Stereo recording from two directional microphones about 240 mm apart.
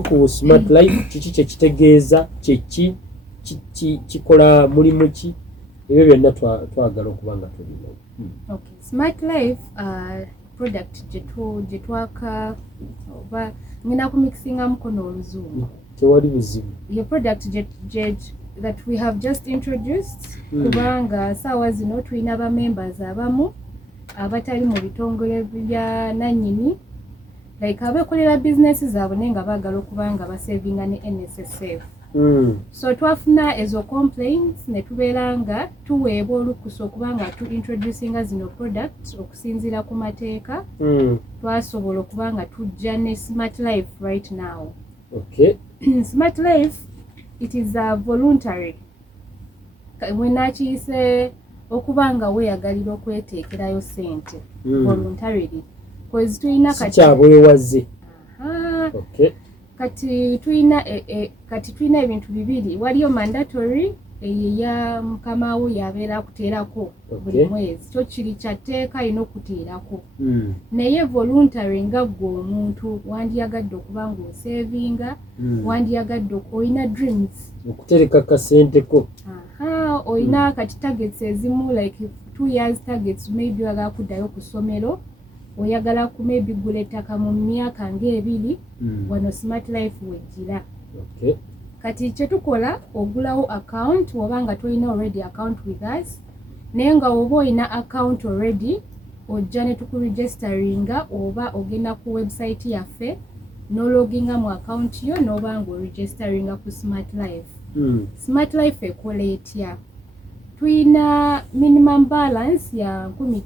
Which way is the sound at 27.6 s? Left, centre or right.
Centre.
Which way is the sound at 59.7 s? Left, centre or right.
Centre.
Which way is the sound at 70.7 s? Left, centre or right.
Centre.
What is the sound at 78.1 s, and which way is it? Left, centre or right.
Speech, left.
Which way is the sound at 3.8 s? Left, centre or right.
Left.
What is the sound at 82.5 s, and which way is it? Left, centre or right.
A woman's voice, centre.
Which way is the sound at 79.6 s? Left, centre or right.
Centre.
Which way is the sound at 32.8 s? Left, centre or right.
Centre.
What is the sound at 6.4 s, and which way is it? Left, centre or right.
Speech, left.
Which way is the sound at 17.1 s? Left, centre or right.
Centre.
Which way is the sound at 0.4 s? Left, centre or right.
Left.